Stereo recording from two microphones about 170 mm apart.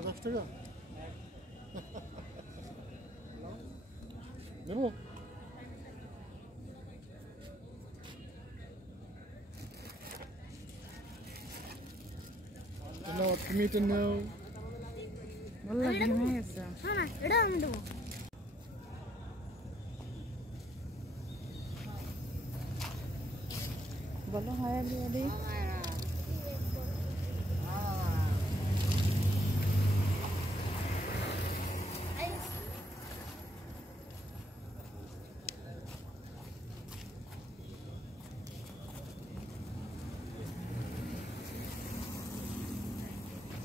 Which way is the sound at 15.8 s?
80° left.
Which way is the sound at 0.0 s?
60° right (ahead or behind).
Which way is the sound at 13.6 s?
60° right (ahead or behind).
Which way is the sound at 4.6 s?
35° right (ahead or behind).